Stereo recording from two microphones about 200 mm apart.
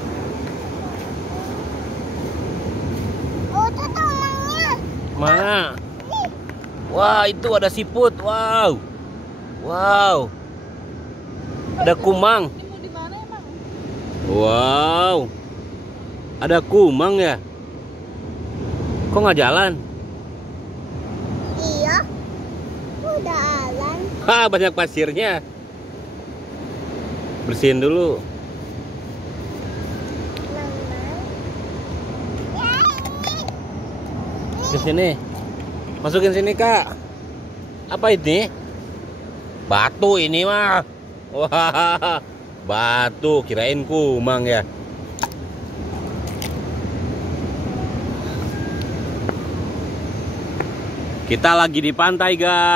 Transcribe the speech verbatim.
Oh, itu temannya. Mana? Ini. Wah, itu ada siput. Wow. Wow. Ada kumang. Ini mau di mana emang? Wow. Ada kumang ya? Kok nggak jalan? Iya. Udah jalan. Hah, banyak pasirnya. Bersihin dulu. Ke sini. Masukin sini, Kak. Apa ini? Batu ini mah. Wah, batu, kirain kumang ya. Kita lagi di pantai, guys.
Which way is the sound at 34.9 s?
10° right (ahead or behind).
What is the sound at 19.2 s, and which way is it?
Speech, 5° right (ahead or behind).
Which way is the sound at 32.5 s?
45° right (ahead or behind).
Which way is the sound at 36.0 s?
Centre (ahead or behind).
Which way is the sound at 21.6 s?
50° right (ahead or behind).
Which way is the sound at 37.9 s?
5° left (ahead or behind).